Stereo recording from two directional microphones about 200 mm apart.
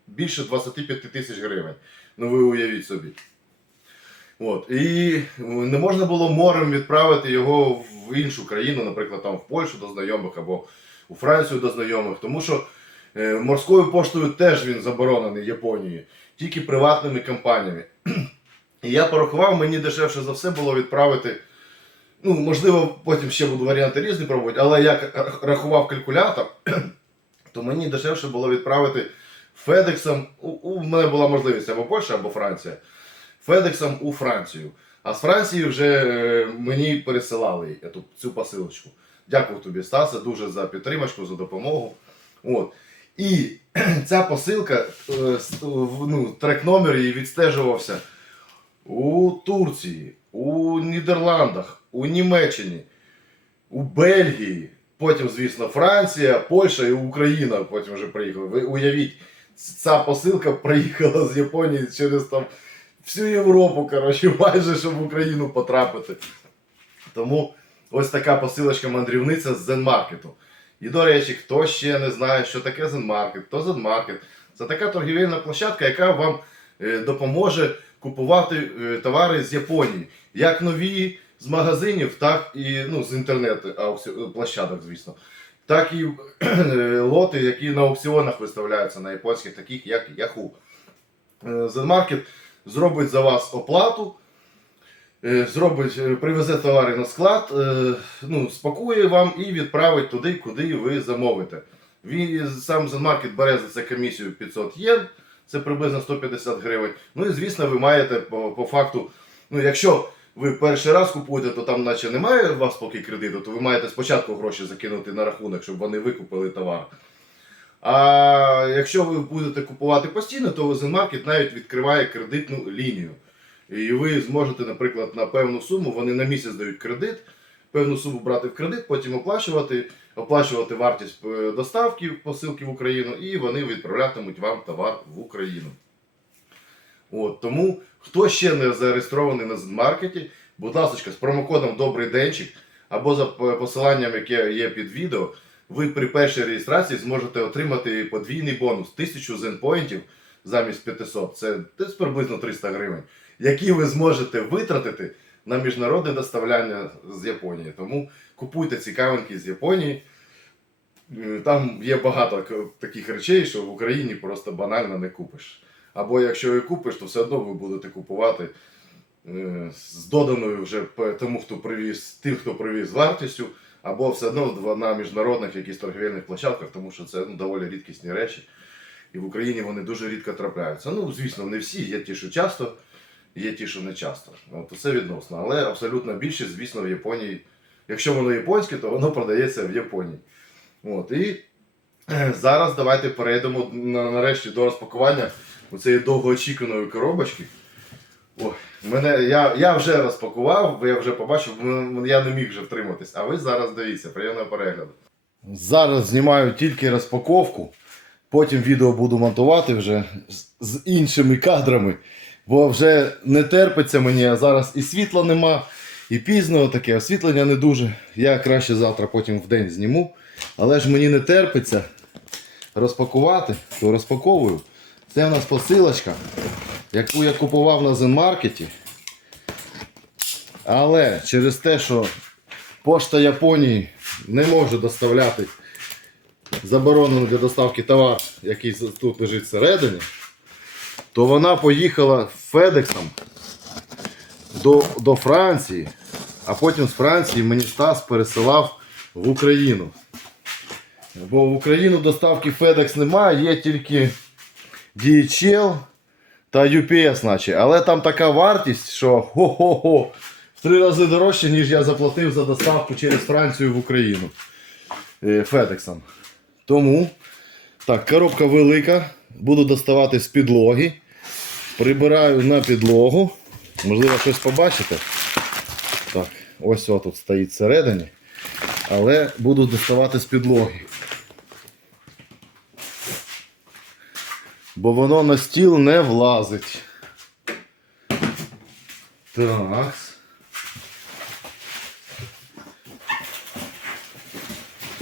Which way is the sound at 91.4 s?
5° right (ahead or behind).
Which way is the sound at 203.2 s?
5° right (ahead or behind).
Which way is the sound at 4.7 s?
Centre (ahead or behind).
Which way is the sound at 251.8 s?
60° right (ahead or behind).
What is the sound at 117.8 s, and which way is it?
Speech, 5° right (ahead or behind).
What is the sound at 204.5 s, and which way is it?
Speech, centre (ahead or behind).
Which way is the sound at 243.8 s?
15° left (ahead or behind).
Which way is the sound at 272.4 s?
45° right (ahead or behind).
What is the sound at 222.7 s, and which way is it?
Speech, 55° left (ahead or behind).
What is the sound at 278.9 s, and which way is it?
Speech, 55° right (ahead or behind).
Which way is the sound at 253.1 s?
20° right (ahead or behind).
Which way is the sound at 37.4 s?
15° right (ahead or behind).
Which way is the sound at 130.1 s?
5° right (ahead or behind).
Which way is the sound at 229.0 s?
25° left (ahead or behind).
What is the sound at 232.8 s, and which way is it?
Speech, 25° right (ahead or behind).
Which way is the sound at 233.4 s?
55° right (ahead or behind).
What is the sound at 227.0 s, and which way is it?
Speech, 50° left (ahead or behind).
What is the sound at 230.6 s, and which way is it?
Speech, 50° left (ahead or behind).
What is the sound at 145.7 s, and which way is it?
Speech, 5° right (ahead or behind).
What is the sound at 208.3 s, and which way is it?
Speech, 15° right (ahead or behind).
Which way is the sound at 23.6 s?
5° right (ahead or behind).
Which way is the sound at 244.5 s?
5° right (ahead or behind).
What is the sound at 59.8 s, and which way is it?
Speech, 5° right (ahead or behind).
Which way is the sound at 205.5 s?
25° right (ahead or behind).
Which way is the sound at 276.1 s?
45° right (ahead or behind).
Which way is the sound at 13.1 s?
5° right (ahead or behind).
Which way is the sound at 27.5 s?
5° right (ahead or behind).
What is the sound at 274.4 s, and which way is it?
Speech, 50° right (ahead or behind).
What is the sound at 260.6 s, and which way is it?
Speech, 35° left (ahead or behind).